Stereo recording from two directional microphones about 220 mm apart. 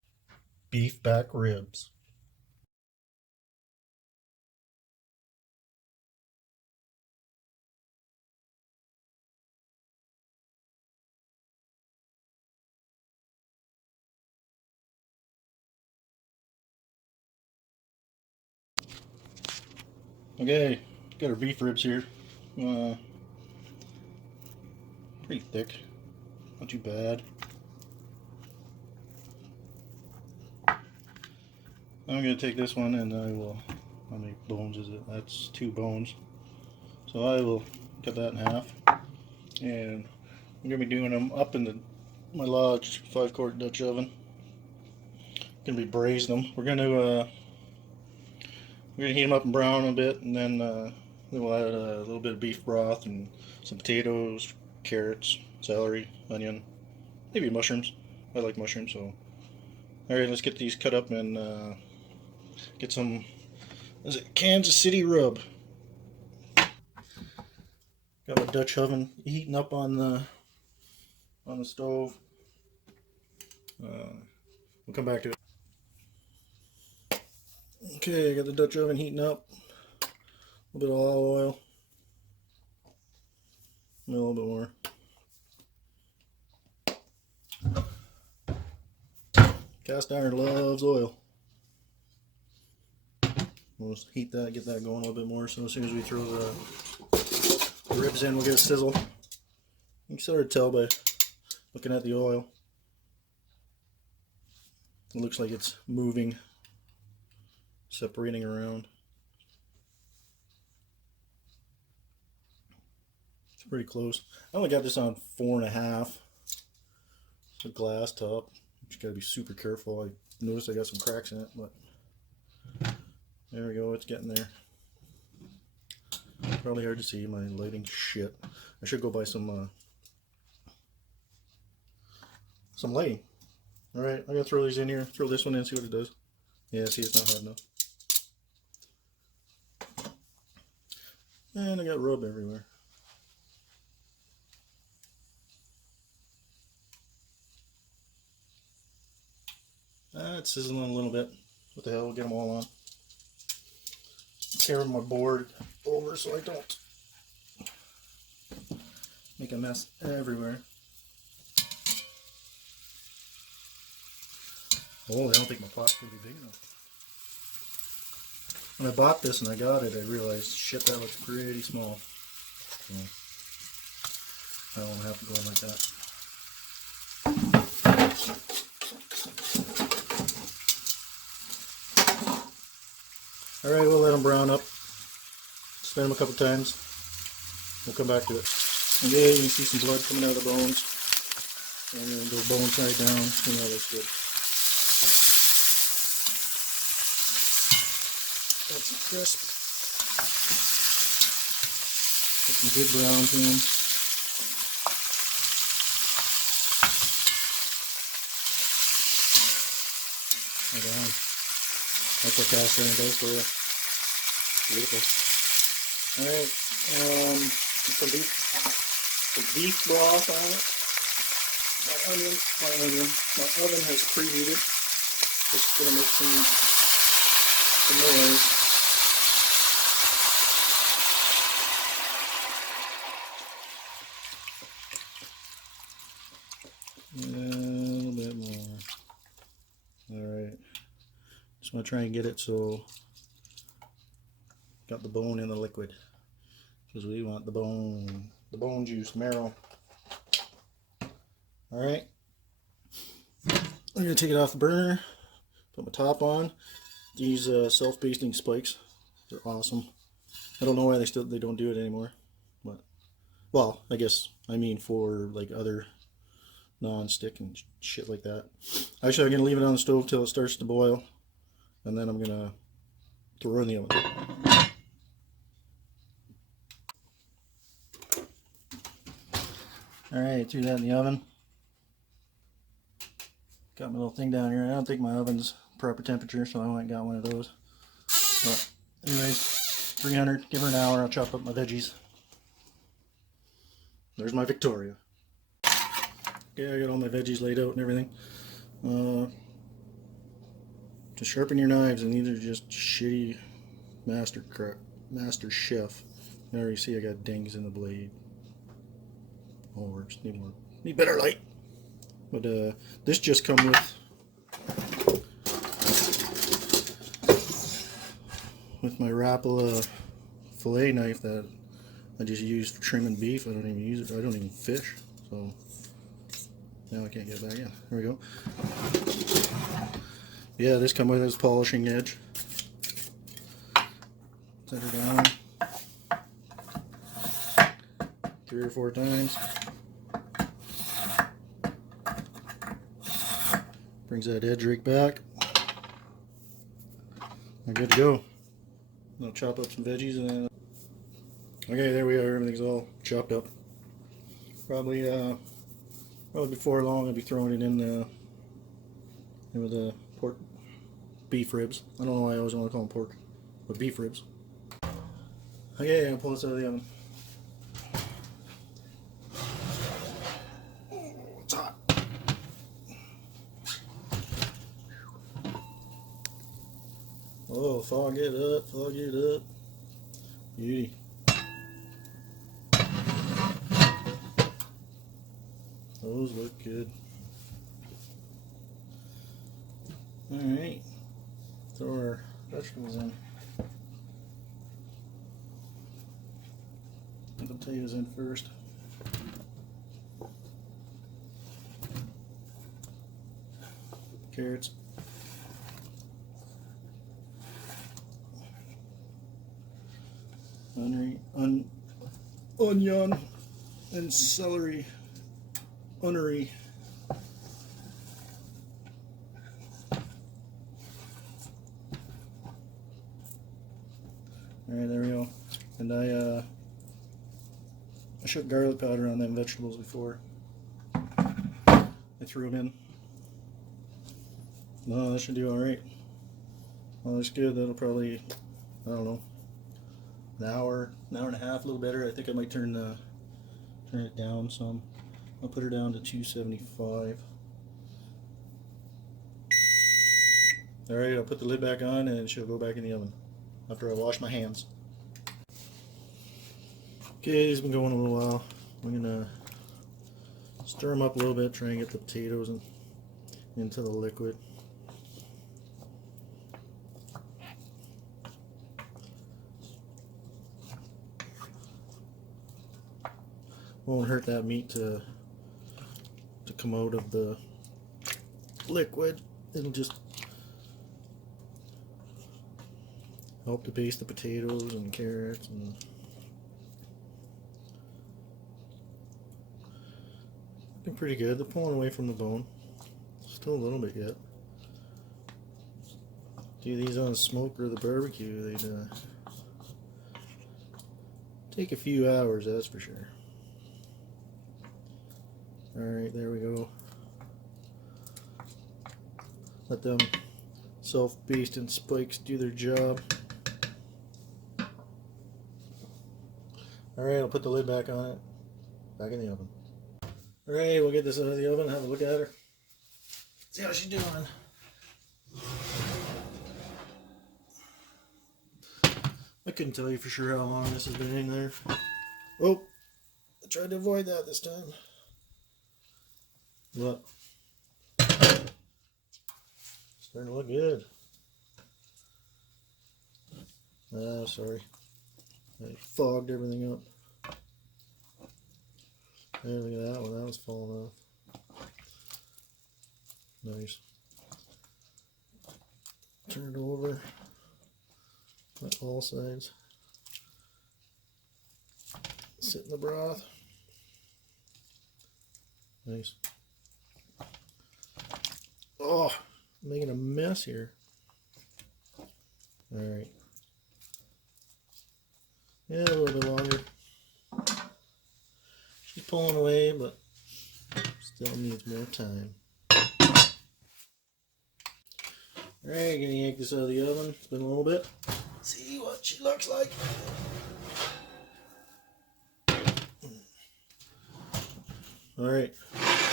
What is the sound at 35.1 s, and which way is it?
Speech, centre (ahead or behind).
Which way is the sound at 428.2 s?
40° left (ahead or behind).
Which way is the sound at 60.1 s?
5° left (ahead or behind).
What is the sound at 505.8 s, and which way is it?
Speech, 40° left (ahead or behind).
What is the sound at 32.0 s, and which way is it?
Speech, 5° left (ahead or behind).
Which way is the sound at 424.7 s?
40° left (ahead or behind).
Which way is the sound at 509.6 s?
35° left (ahead or behind).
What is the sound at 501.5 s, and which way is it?
Speech, 35° left (ahead or behind).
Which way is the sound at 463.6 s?
40° left (ahead or behind).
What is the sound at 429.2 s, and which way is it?
Speech, 40° left (ahead or behind).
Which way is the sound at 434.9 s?
30° left (ahead or behind).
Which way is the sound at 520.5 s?
30° left (ahead or behind).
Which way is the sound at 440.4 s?
40° left (ahead or behind).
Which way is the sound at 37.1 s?
5° left (ahead or behind).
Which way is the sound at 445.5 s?
30° left (ahead or behind).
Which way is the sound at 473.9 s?
40° left (ahead or behind).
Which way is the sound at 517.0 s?
25° left (ahead or behind).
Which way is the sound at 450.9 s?
40° left (ahead or behind).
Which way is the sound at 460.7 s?
40° left (ahead or behind).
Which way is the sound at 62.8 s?
5° left (ahead or behind).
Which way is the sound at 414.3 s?
40° left (ahead or behind).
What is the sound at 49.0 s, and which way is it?
A man's voice, 5° left (ahead or behind).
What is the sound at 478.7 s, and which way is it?
Speech, 35° left (ahead or behind).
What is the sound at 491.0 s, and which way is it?
Speech, 40° left (ahead or behind).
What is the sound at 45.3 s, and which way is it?
Speech, 5° right (ahead or behind).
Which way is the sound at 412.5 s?
40° left (ahead or behind).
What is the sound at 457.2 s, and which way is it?
Speech, 40° left (ahead or behind).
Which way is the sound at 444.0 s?
30° left (ahead or behind).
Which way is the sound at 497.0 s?
40° left (ahead or behind).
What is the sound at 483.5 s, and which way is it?
Speech, 40° left (ahead or behind).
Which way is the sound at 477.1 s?
40° left (ahead or behind).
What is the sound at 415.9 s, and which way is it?
Speech, 40° left (ahead or behind).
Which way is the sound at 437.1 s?
40° left (ahead or behind).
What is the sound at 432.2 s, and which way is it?
Speech, 40° left (ahead or behind).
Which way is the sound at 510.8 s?
40° left (ahead or behind).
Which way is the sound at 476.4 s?
40° left (ahead or behind).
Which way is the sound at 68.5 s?
20° right (ahead or behind).